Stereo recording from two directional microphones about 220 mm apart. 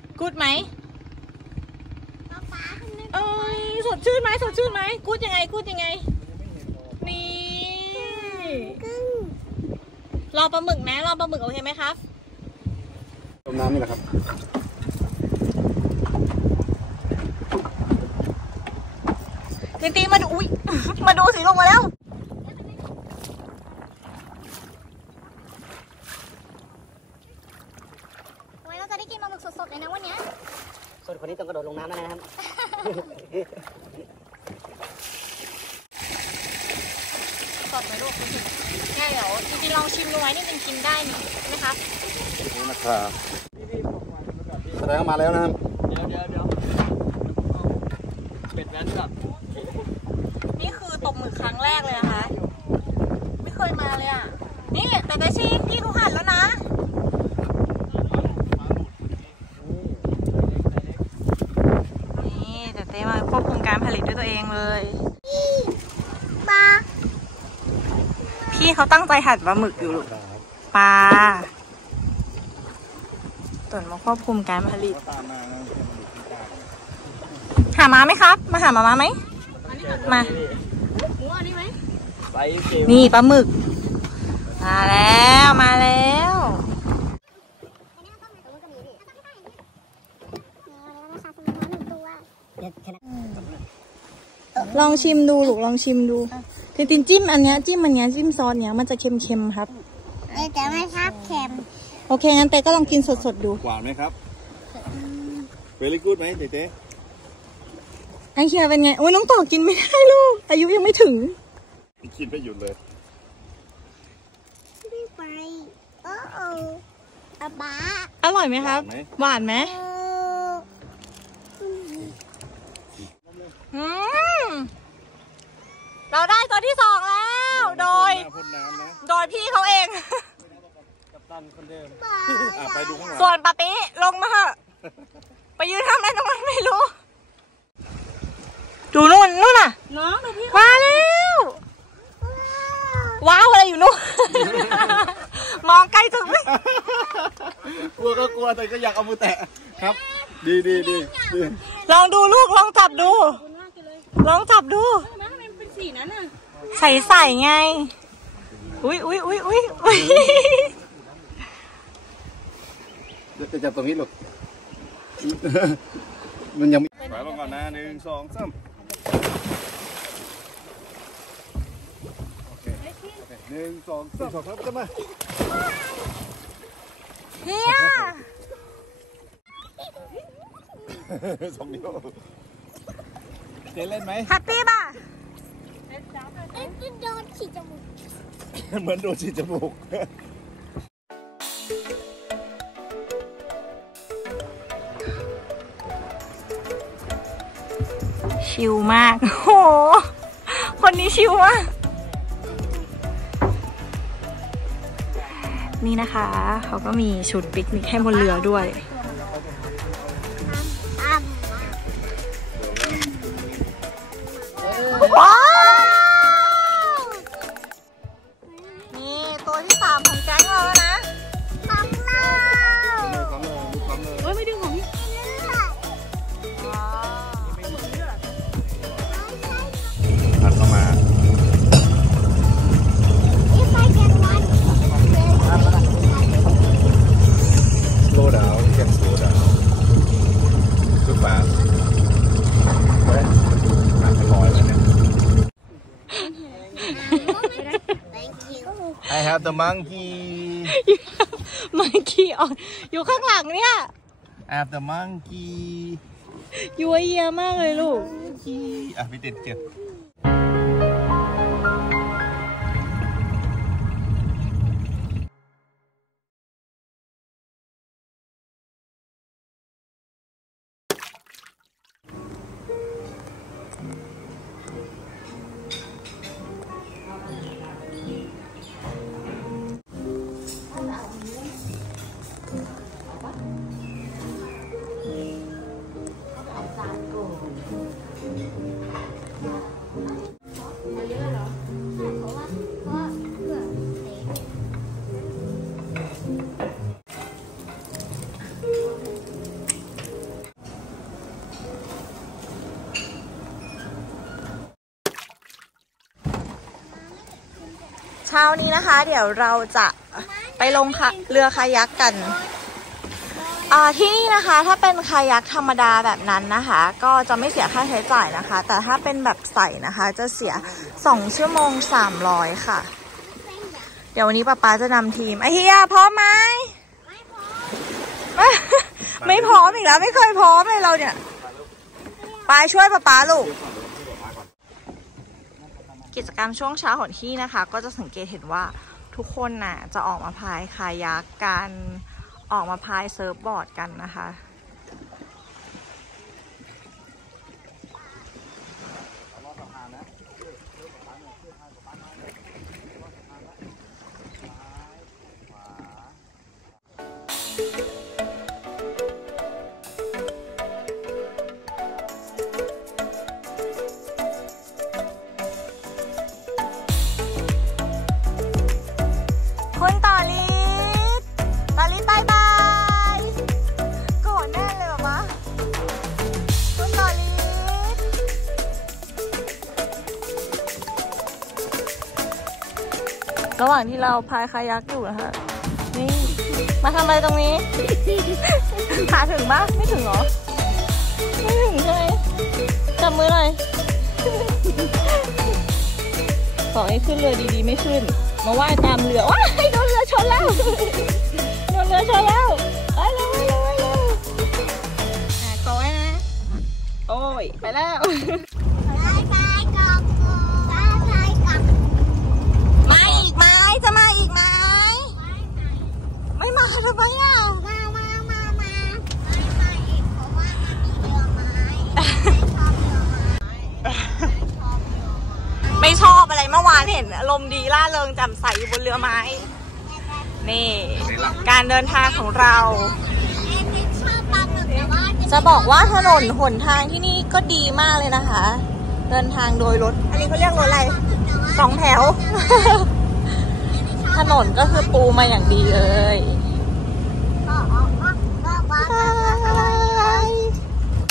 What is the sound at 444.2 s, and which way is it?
A woman's voice, 20° right (ahead or behind).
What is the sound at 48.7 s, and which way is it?
Speech, 25° left (ahead or behind).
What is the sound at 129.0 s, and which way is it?
A woman's voice, centre (ahead or behind).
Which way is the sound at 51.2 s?
10° left (ahead or behind).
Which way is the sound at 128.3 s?
25° left (ahead or behind).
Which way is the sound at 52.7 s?
Centre (ahead or behind).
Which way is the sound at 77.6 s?
5° right (ahead or behind).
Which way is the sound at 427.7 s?
5° right (ahead or behind).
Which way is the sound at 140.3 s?
5° right (ahead or behind).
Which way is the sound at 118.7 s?
5° right (ahead or behind).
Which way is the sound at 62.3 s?
Centre (ahead or behind).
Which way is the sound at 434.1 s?
30° left (ahead or behind).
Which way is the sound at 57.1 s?
Centre (ahead or behind).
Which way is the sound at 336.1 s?
5° right (ahead or behind).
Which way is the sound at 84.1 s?
Centre (ahead or behind).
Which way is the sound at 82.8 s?
Centre (ahead or behind).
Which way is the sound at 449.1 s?
15° right (ahead or behind).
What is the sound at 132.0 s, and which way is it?
Speech, 20° left (ahead or behind).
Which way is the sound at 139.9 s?
20° right (ahead or behind).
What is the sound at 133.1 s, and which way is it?
A woman's voice, 5° right (ahead or behind).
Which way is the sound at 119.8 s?
Centre (ahead or behind).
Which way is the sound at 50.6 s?
10° left (ahead or behind).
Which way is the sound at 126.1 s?
5° left (ahead or behind).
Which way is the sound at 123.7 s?
5° right (ahead or behind).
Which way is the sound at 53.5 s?
10° left (ahead or behind).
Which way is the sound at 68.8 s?
Centre (ahead or behind).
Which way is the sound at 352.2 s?
40° right (ahead or behind).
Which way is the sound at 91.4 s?
30° left (ahead or behind).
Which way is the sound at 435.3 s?
15° right (ahead or behind).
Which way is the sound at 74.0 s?
Centre (ahead or behind).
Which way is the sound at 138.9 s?
5° right (ahead or behind).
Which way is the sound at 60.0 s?
Centre (ahead or behind).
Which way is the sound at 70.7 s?
10° right (ahead or behind).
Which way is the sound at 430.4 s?
5° right (ahead or behind).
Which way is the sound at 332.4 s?
10° right (ahead or behind).